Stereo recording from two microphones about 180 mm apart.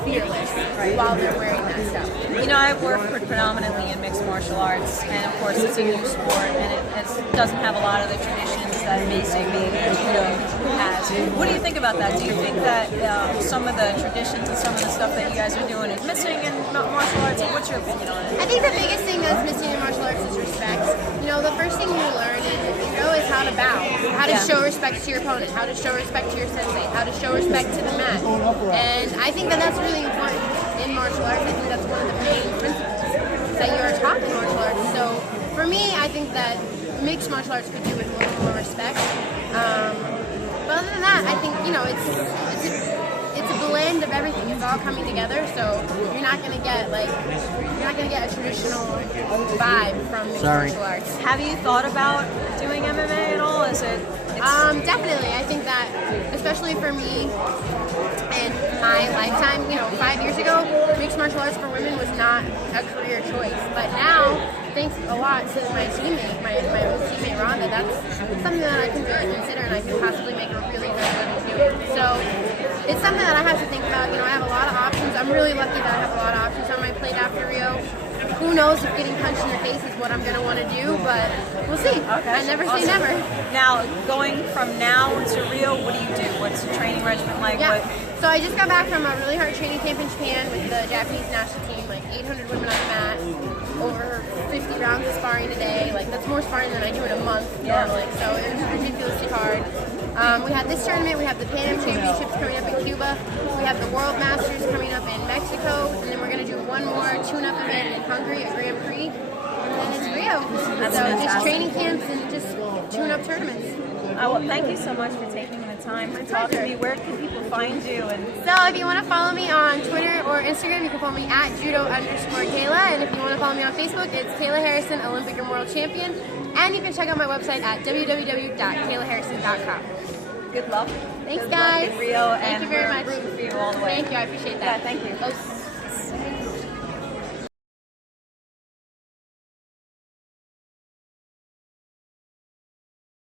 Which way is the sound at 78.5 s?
15° right (ahead or behind).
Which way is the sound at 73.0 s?
15° right (ahead or behind).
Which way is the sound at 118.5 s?
10° right (ahead or behind).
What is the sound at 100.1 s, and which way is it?
A woman's voice, 20° right (ahead or behind).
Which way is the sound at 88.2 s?
20° right (ahead or behind).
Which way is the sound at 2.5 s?
5° left (ahead or behind).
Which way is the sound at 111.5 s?
20° right (ahead or behind).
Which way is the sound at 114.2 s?
5° left (ahead or behind).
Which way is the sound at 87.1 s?
10° left (ahead or behind).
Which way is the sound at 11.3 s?
5° left (ahead or behind).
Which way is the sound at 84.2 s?
5° left (ahead or behind).